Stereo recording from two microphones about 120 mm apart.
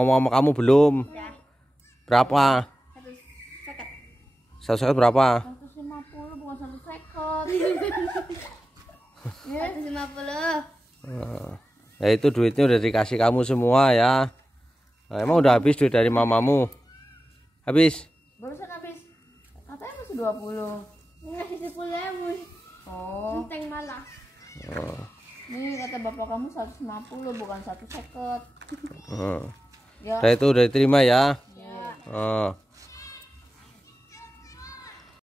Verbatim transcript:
Ngomong sama kamu belum? Udah. Berapa? seratus seket. seratus seket berapa? seratus lima puluh bukan seratus seket. seratus lima puluh. Nah, itu duitnya udah dikasih kamu semua ya. Nah, emang udah habis duit dari mamamu? Habis? Barusan habis. Katanya masih dua puluh. Ini ngasih sepuluh ribu. Oh. Enteng malah. Oh. Ini kata bapak kamu seratus lima puluh bukan seratus seket. Oh. Ya. Nah, itu udah diterima ya? Ya. Oh.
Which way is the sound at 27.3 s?
25° right (ahead or behind).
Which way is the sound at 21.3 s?
15° left (ahead or behind).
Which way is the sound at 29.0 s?
30° left (ahead or behind).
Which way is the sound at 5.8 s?
15° left (ahead or behind).